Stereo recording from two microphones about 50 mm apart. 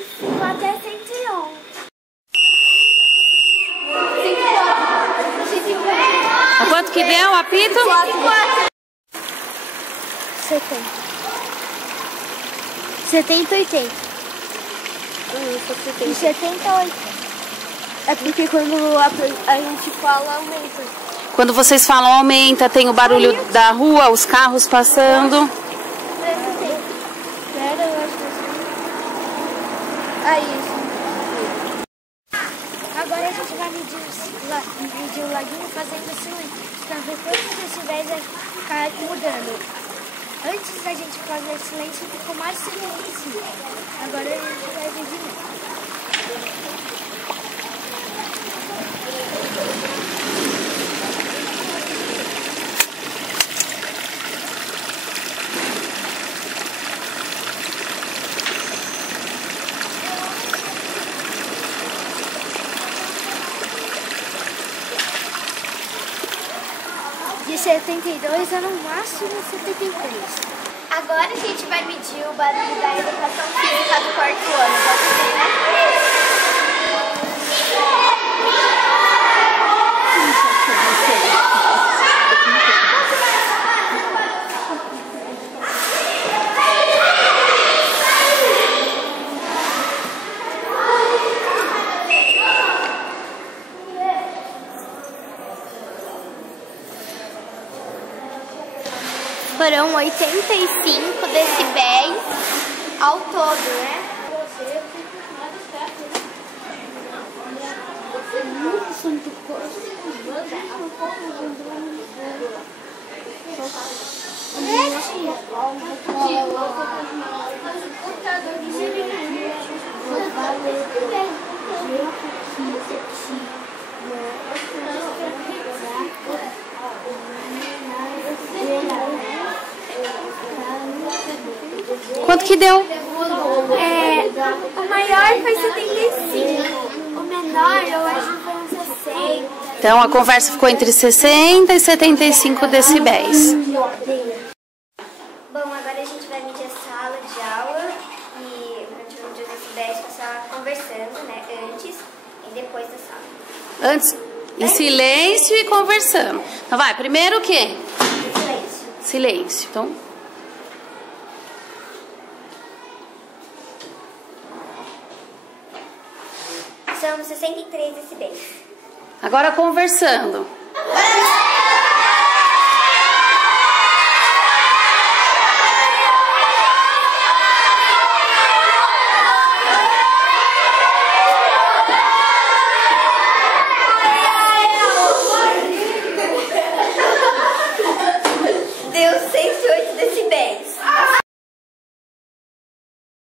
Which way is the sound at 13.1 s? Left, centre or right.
Left.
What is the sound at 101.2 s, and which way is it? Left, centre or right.
Speech, right.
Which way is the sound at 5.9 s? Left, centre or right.
Centre.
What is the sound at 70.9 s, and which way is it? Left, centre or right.
Speech, centre.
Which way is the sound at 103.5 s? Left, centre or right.
Right.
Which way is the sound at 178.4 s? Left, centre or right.
Centre.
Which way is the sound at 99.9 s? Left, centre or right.
Right.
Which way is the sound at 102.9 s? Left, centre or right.
Centre.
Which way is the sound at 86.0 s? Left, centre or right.
Centre.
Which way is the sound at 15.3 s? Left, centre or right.
Centre.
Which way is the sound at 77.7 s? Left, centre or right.
Centre.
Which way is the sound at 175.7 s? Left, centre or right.
Right.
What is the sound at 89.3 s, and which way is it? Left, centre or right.
Music, centre.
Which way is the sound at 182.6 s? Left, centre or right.
Right.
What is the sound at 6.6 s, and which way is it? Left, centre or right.
A woman's voice, centre.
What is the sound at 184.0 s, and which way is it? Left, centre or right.
Child singing, right.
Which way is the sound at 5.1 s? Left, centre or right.
Left.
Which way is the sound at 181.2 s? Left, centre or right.
Centre.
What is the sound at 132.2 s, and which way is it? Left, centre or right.
A woman's voice, centre.